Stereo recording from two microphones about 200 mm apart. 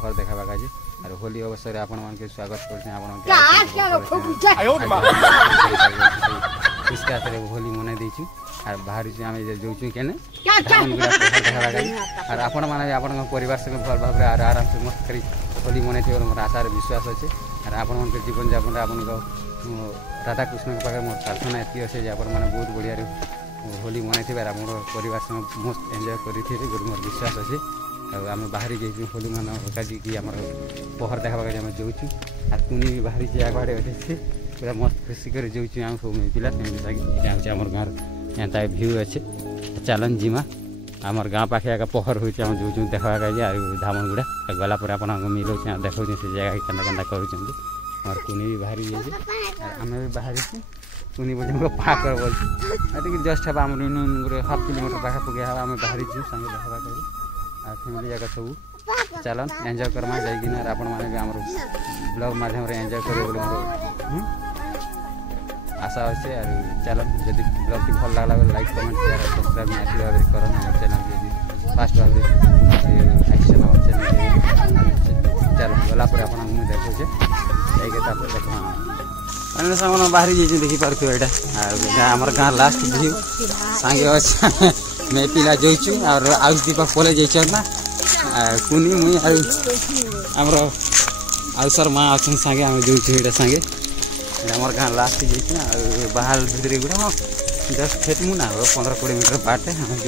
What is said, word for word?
घर देखा जी और होली अवसर आपण मान के स्वागत करते हैं आपण इसका तरह होली मना देछु और बाहर से हम जोचु केने धान गुला देखा जी और आपण माने आपण परिवार संग भल भाव रे आराम से मस्त करी होली मने थे और मोर आशा विश्वास अछि और आपण मान के जीवन यापन आपण राधा कृष्ण के पाखे मोर प्रार्थना एति अछि जे आपण माने बहुत बढ़िया रे होली मनाई थे मोर परिवार संग मस्त एन्जॉय करी थे गुरु मोर विश्वास अछि आम बाहरी जाइए होली मान कि आम पहर देखा आम जाऊँ आ कुनी भी बाहरी से आगे अच्छे पूरा मस्त खुशी कर जाऊँ आम सब पिला आम गाँव एंता भ्यू अच्छे चलन जीमा आमर गाँव पाखे आगे पहर हो जाऊँ देखा धामनगुड़ा गला पर आप मिलूँ देखा से जगह केन्ता केन्ता कर कुनी भी बाहरी जाइए आम भी बाहरी कुनी बोझ पाक बोल जस्ट हम आम हाफ किलोमीटर पाखापाखि हम आम बाहरी सागे देखा आ फैमिली जगह सब चलन एंजॉय करमा जाइना आपण माने भी हमर ब्लॉग माध्यम रे एंजॉय करे बोले मोर आशा अछि और चलन यदि ब्लॉग टी भल लागला लाइक कमेंट शेयर और सब्सक्राइब निश्चित भाव करन हमर चैनल के फास्ट भाव रे एक्शन हमर चैनल के चलन गला पर आपण हम देखो जे जाइके तापर देखो अन्य सामान बाहर जे देखि पारथु एटा हमर गां लास्ट व्यू संगे अछि मैं पिला जाइछु और आउस दीपक पले जाइछन ना कुनी मुई आ हमरो आउसर मां अछन संगे हम जाइछु एटा संगे हमर गां लास्ट जाइछु बाहर भितरे गुडा जस्ट खेत मु ना पंद्रह बीस मीटर बाटे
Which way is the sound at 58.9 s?
Centre (ahead or behind).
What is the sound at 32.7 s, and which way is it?
Speech, 10° right (ahead or behind).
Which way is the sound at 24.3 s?
Centre (ahead or behind).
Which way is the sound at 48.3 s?
40° left (ahead or behind).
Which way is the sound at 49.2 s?
30° left (ahead or behind).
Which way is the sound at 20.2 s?
Centre (ahead or behind).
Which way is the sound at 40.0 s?
5° right (ahead or behind).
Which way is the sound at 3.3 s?
20° left (ahead or behind).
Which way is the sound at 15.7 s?
Centre (ahead or behind).